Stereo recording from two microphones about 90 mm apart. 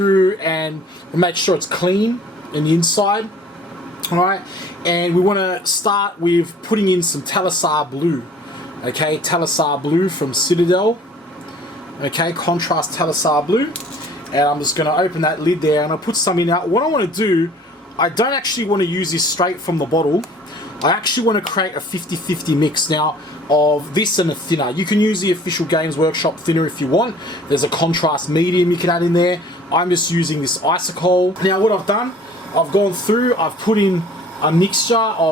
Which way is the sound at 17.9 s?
50° left (ahead or behind).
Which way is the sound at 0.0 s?
55° left (ahead or behind).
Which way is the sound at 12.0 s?
55° left (ahead or behind).